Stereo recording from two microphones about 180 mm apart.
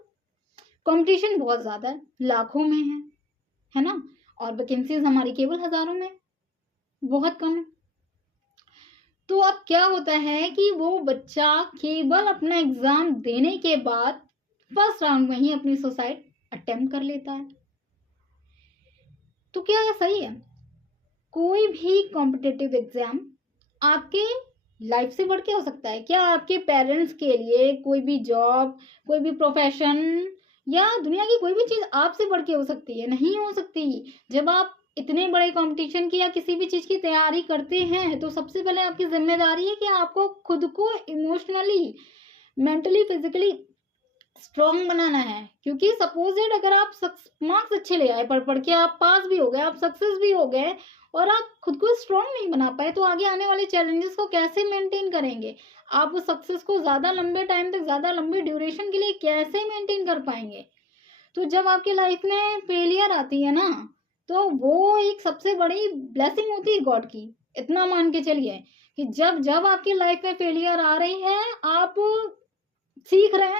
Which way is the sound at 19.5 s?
20° right (ahead or behind).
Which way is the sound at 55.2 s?
25° right (ahead or behind).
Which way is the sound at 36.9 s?
20° right (ahead or behind).